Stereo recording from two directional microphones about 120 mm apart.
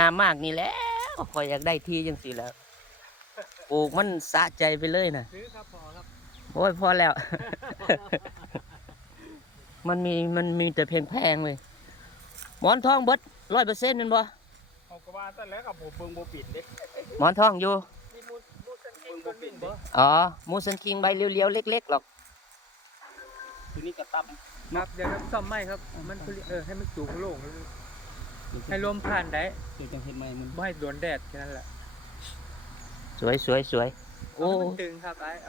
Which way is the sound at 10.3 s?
30° left (ahead or behind).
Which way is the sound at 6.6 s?
25° left (ahead or behind).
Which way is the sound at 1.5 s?
20° left (ahead or behind).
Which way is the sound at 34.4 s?
35° left (ahead or behind).